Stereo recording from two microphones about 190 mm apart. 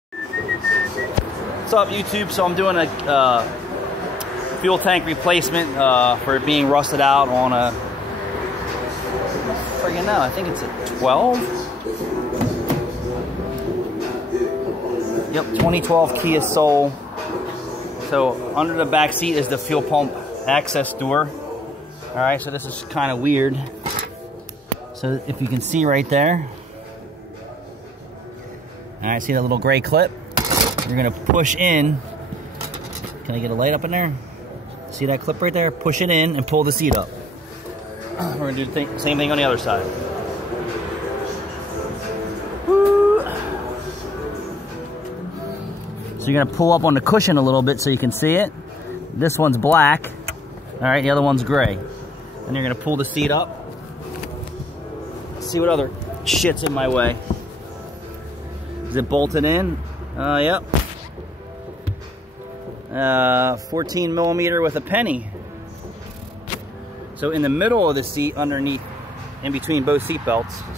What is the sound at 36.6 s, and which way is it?
Speech, 50° right (ahead or behind).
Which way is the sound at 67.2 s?
10° right (ahead or behind).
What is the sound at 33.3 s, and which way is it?
Speech, 45° right (ahead or behind).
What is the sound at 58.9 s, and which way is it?
Speech, 15° right (ahead or behind).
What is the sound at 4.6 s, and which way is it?
A man's voice, 5° left (ahead or behind).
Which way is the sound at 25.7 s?
40° right (ahead or behind).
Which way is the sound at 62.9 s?
10° right (ahead or behind).